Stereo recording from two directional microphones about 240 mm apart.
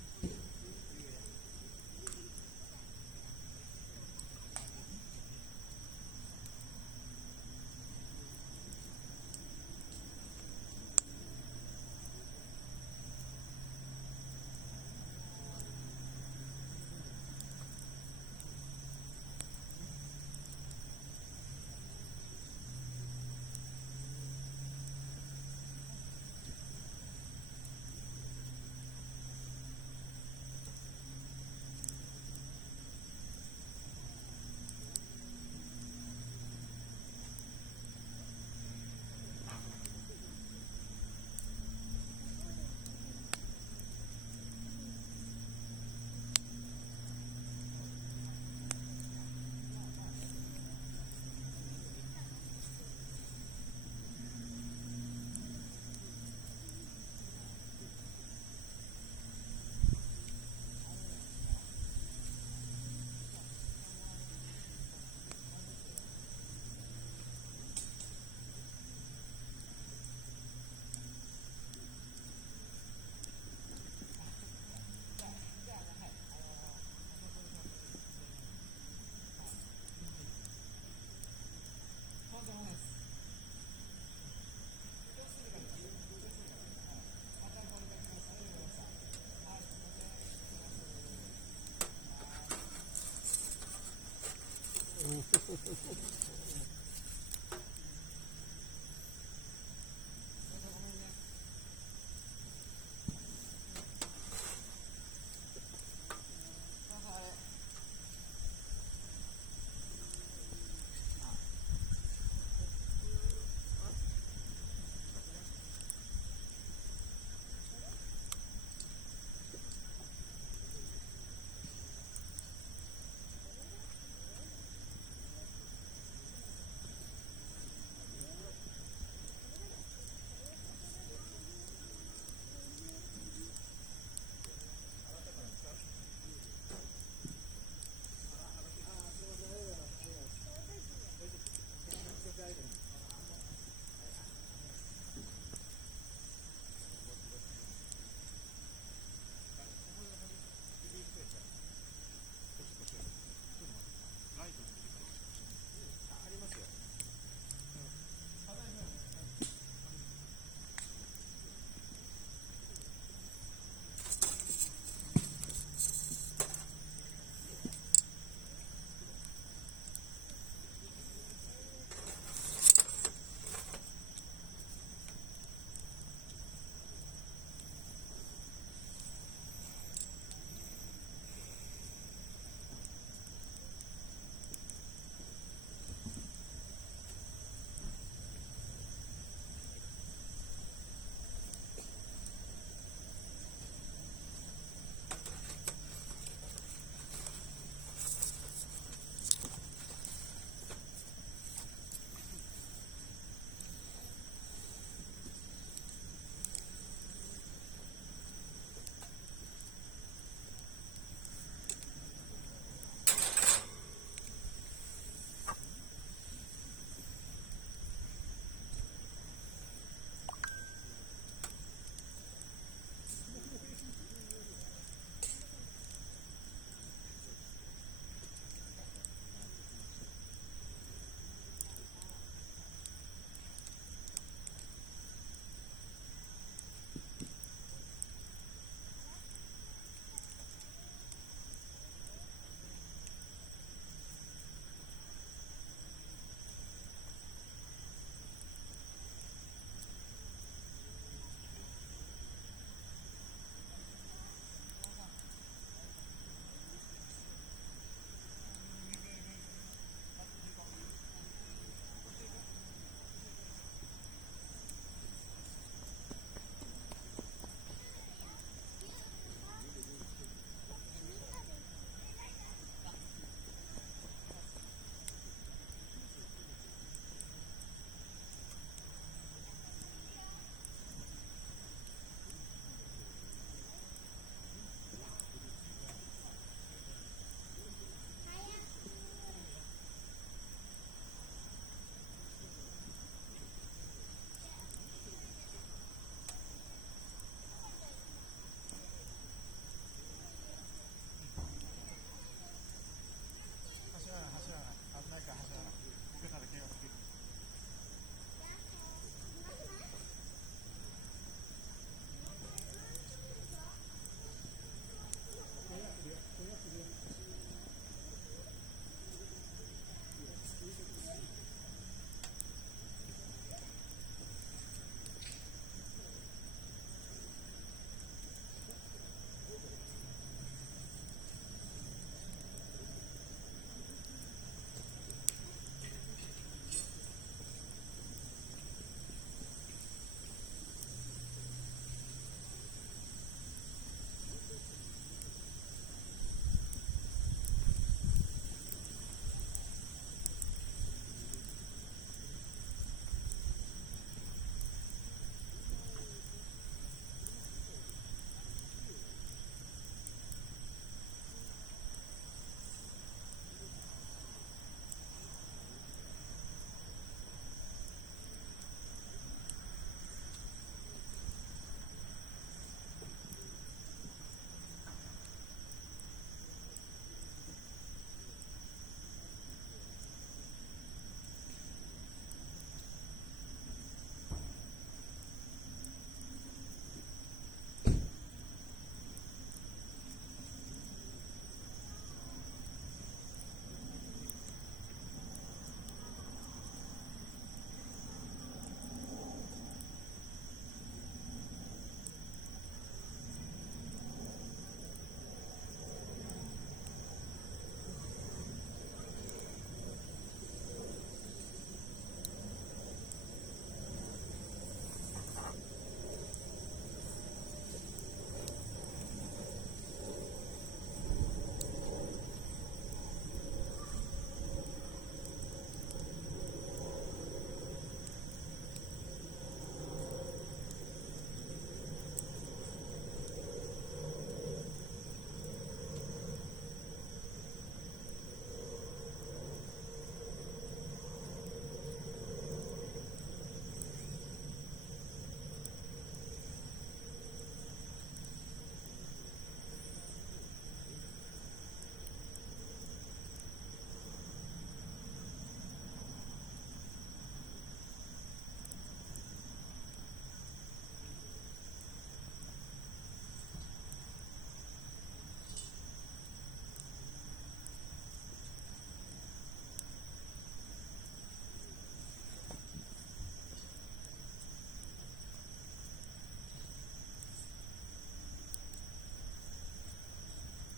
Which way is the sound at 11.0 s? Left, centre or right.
Centre.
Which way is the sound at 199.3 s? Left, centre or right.
Centre.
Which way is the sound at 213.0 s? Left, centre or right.
Centre.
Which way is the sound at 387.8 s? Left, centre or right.
Left.